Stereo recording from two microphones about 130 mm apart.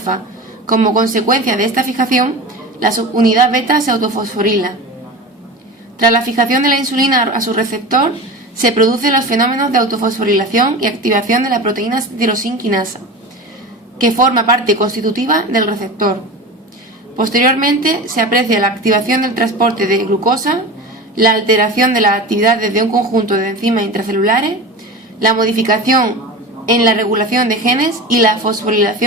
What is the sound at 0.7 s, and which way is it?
A woman's voice, 90° right.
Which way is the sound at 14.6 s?
90° right.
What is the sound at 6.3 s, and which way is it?
A woman's voice, 90° right.